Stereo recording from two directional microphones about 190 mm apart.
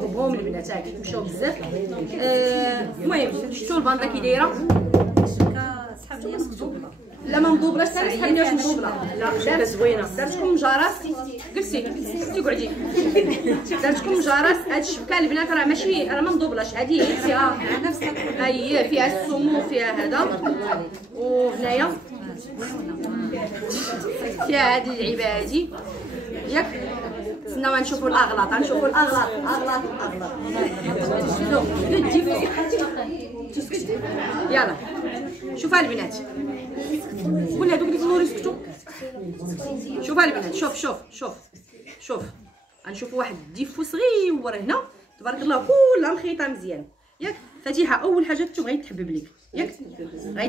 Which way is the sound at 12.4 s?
Centre (ahead or behind).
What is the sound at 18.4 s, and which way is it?
A woman's voice, centre (ahead or behind).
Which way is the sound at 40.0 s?
Centre (ahead or behind).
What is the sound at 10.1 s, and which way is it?
A woman's voice, 10° left (ahead or behind).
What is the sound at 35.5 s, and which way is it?
Speech, centre (ahead or behind).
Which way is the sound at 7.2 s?
15° left (ahead or behind).